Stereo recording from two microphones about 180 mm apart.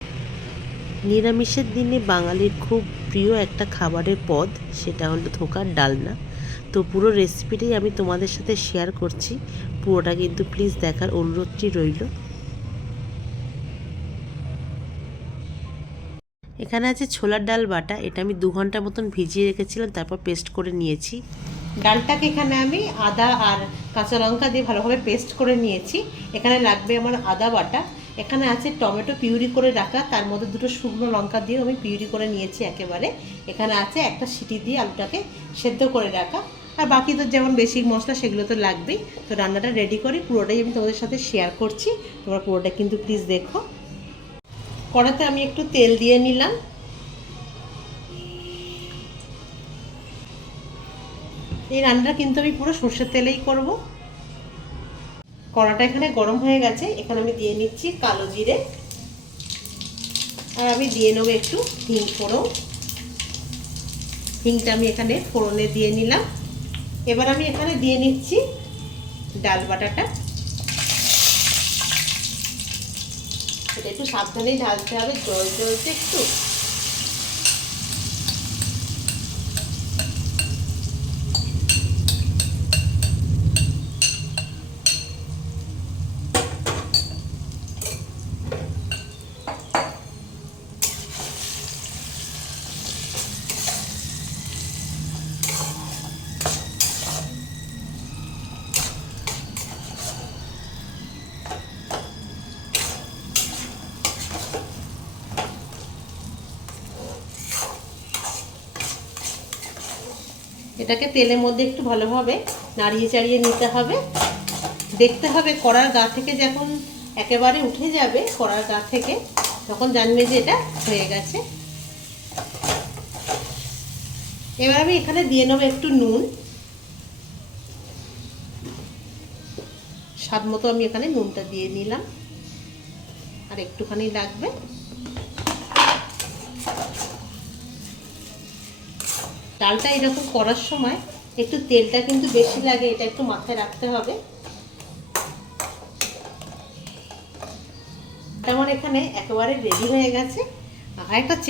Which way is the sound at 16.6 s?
5° left (ahead or behind).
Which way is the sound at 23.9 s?
40° left (ahead or behind).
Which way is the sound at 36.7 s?
40° left (ahead or behind).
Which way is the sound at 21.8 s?
45° left (ahead or behind).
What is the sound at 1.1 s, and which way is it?
Speech, 15° left (ahead or behind).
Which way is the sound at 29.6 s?
40° left (ahead or behind).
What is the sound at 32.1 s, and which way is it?
A woman's voice, 40° left (ahead or behind).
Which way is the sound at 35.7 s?
25° left (ahead or behind).